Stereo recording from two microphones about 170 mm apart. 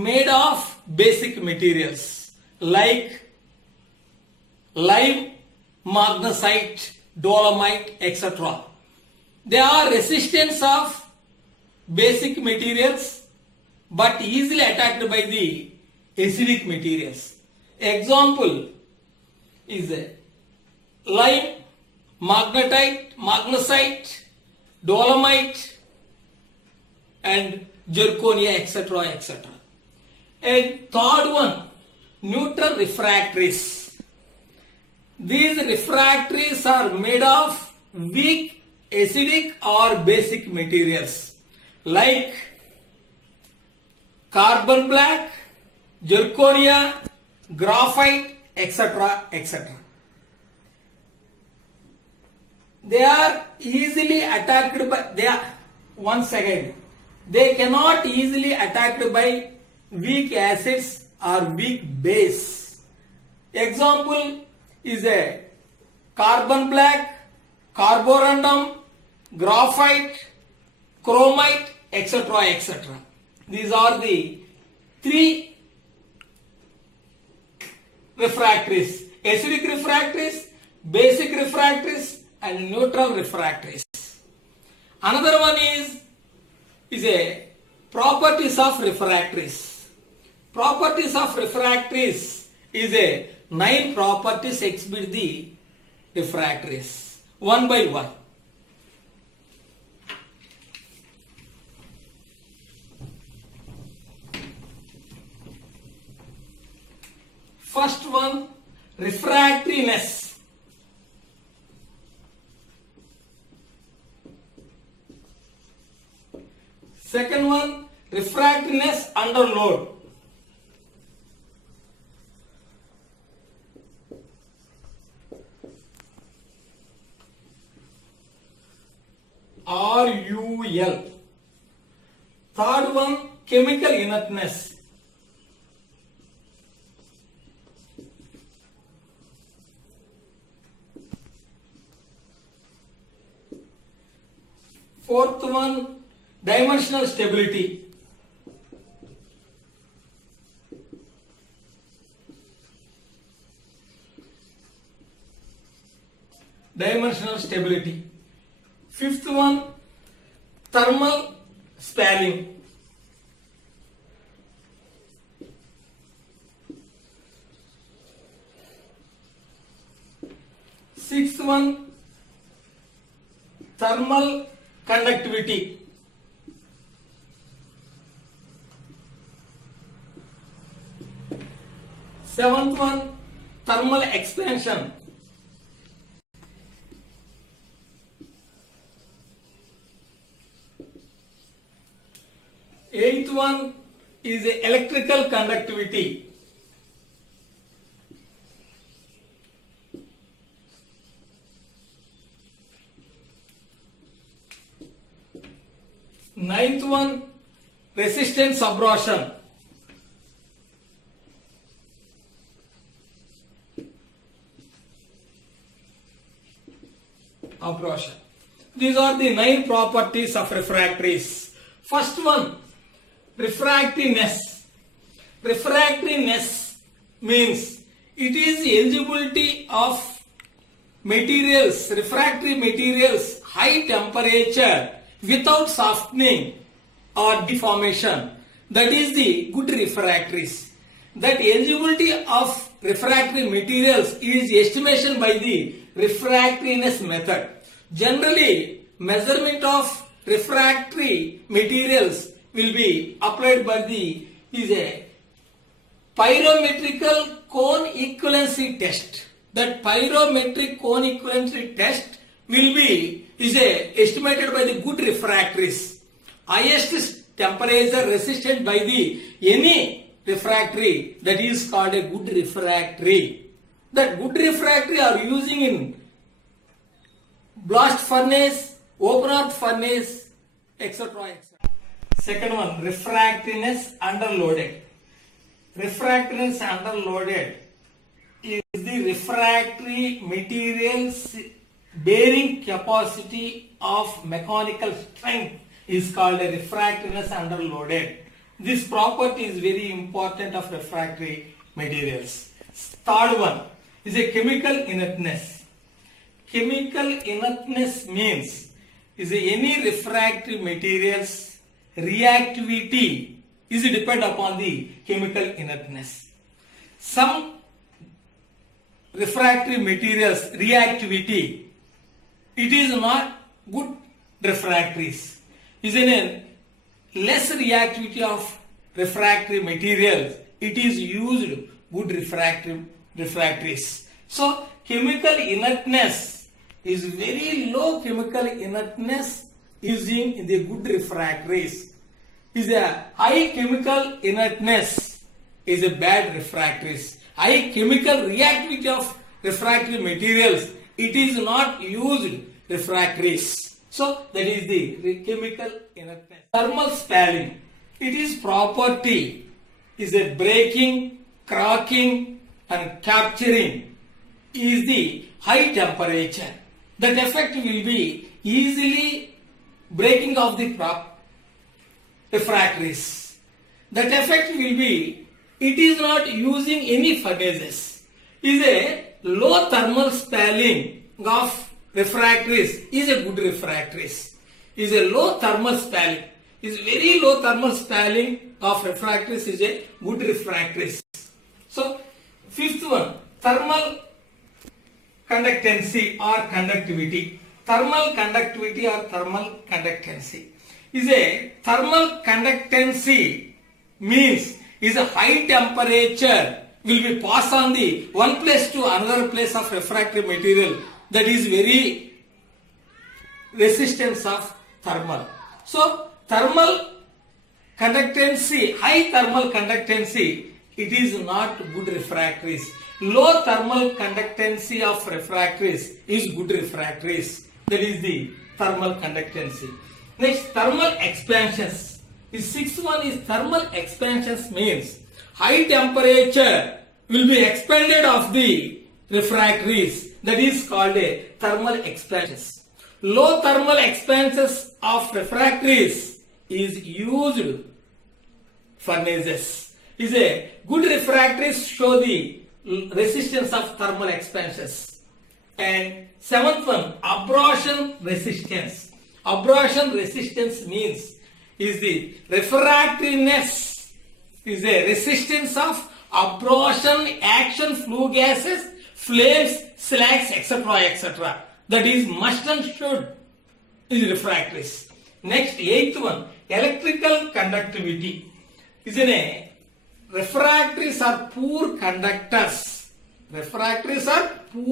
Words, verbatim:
made of basic materials like lime, magnesite, dolomite, et cetera. They are resistance of basic materials but easily attacked by the acidic materials. Example is a lime, magnetite, magnesite, dolomite and zirconia, et cetera, et cetera. And third one, neutral refractories. These refractories are made of weak acidic or basic materials like carbon black, zirconia, graphite, et cetera, et cetera. They are easily attacked by, they are, once again, they cannot easily attacked by weak acids or weak base. Example is a carbon black, carborundum, graphite, chromite, et cetera, et cetera. These are the three refractories: acidic refractories, basic refractories, and neutral refractories. Another one is is a properties of refractories. Properties of refractories is a nine properties exhibit the refractories one by one. First one, refractoriness. Second one, refractoriness under load. R U L. Third one, chemical inertness. Fourth one, dimensional stability. Dimensional stability. Fifth one, thermal sparing. Sixth one, thermal conductivity. Seventh one, thermal expansion. Eighth one is electrical conductivity. Ninth one, resistance abrasion. Abrasion. These are the nine properties of refractories. First one, refractoriness. Refractoriness means it is eligibility of materials, refractory materials, high temperature without softening or deformation. That is the good refractories. That eligibility of refractory materials is estimation by the refractoriness method. Generally, measurement of refractory materials will be applied by the is a pyrometrical cone equivalency test. That pyrometric cone equivalency test will be is a estimated by the good refractories. Highest temperature resisted by the any refractory, that is called a good refractory. That good refractory are using in blast furnace, open arc furnace, et cetera et cetera. Second one, refractoriness underloaded. Refractoriness underloaded is the refractory materials bearing capacity of mechanical strength is called a refractoriness underloaded. This property is very important of refractory materials. Third one is a chemical inertness. Chemical inertness means is a, any refractory materials reactivity is depend upon the chemical inertness. Some refractory materials reactivity, it is not good refractories. Is in a less reactivity of refractory materials, it is used good refractory refractories. So chemical inertness is very low. Chemical inertness using in the good refractories is a high chemical inertness is a bad refractories. High chemical reactivity of refractory materials, it is not used refractories. So that is the chemical inertness. Thermal spalling, it is property is a breaking, cracking and capturing is the high temperature. That effect will be easily breaking of the refractories. That effect will be, it is not using any furnaces. Is a low thermal spalling of refractories is a good refractories. Is a low thermal spalling. Is very low thermal spalling of refractories is a good refractories. So fifth one, thermal conductancy or conductivity. Thermal conductivity or thermal conductancy is a thermal conductancy means is a high temperature will be passed on the one place to another place of refractory material, that is very resistance of thermal. So thermal conductancy, high thermal conductancy, it is not good refractories. Low thermal conductancy of refractories is good refractories. That is the thermal conductancy. Next, thermal expansions. The sixth one is thermal expansions means high temperature will be expanded of the refractories. That is called a thermal expansions. Low thermal expansions of refractories is used furnaces. Is a good refractories show the resistance of thermal expansions. And seventh one, abrasion resistance. Abrasion resistance means is the refractoriness is a resistance of abrasion, action, flue gases, flames, slags, et cetera et cetera. That is must and should is refractories. Next, eighth one, electrical conductivity. Is in a refractories are poor conductors. Refractories are poor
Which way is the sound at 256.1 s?
Centre (ahead or behind).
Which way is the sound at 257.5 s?
15° right (ahead or behind).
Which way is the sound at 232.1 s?
15° right (ahead or behind).